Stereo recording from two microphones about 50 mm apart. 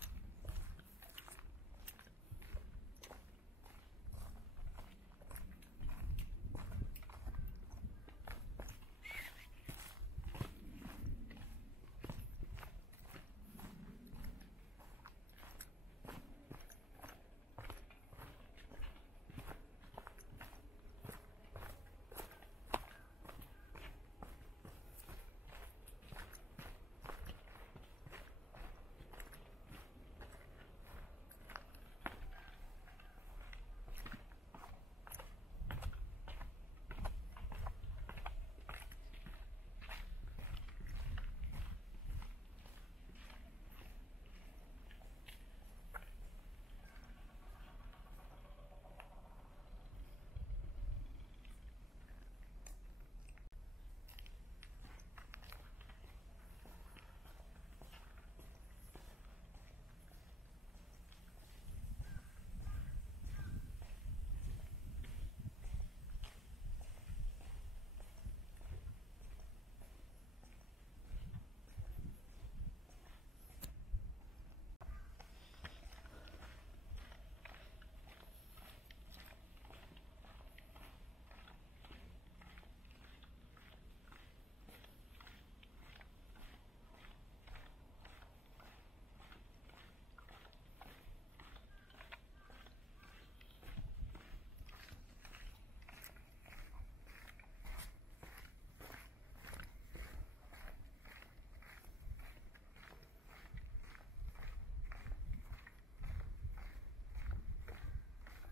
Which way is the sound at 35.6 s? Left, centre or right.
Right.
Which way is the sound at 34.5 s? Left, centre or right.
Right.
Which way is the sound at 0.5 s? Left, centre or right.
Right.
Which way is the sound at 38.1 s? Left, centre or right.
Right.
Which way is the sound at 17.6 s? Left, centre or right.
Right.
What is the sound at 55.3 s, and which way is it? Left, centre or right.
Biting, right.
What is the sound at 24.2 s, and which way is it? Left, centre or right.
Walk, right.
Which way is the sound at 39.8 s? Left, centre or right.
Right.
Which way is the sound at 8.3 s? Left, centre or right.
Right.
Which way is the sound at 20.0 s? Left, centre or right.
Right.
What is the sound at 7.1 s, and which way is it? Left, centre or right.
Clip-clop, right.